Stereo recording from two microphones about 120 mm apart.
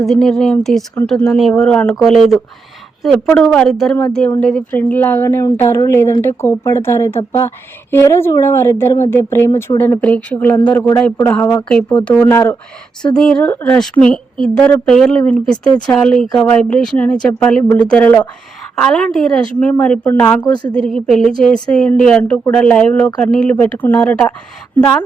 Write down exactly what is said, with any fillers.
తుది నిర్ణయం తీసుకుంటుందని ఎవరు అనుకోలేదు. ఎప్పుడు వారిద్దరి మధ్య ఉండేది ఫ్రెండ్ లాగానే ఉంటారు, లేదంటే కోప్పడతారే తప్ప ఏ రోజు కూడా వారిద్దరి మధ్య ప్రేమ చూడని ప్రేక్షకులందరూ కూడా ఇప్పుడు హవాక్ అయిపోతూ ఉన్నారు. సుధీర్, రష్మి ఇద్దరు పేర్లు వినిపిస్తే చాలు ఇక వైబ్రేషన్ అని చెప్పాలి బుల్లితెరలో. అలాంటి రష్మి మరి ఇప్పుడు నాకు సుధీర్కి పెళ్లి చేసేయండి అంటూ కూడా లైవ్లో కన్నీళ్లు పెట్టుకున్నారట. దాంతో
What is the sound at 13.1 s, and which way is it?
A woman's voice, 5° left (ahead or behind).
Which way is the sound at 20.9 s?
Centre (ahead or behind).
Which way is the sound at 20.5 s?
35° left (ahead or behind).